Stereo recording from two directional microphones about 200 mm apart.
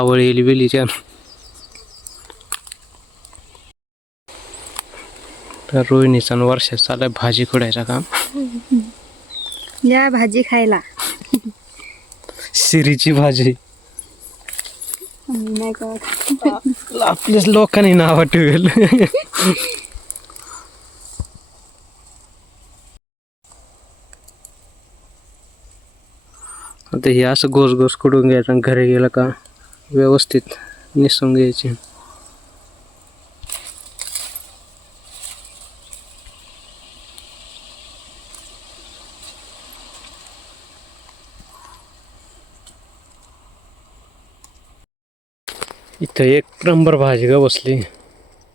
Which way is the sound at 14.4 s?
10° left (ahead or behind).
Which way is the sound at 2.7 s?
5° left (ahead or behind).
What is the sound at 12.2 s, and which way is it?
Speech, 15° right (ahead or behind).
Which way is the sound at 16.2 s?
25° left (ahead or behind).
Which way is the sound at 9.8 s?
60° right (ahead or behind).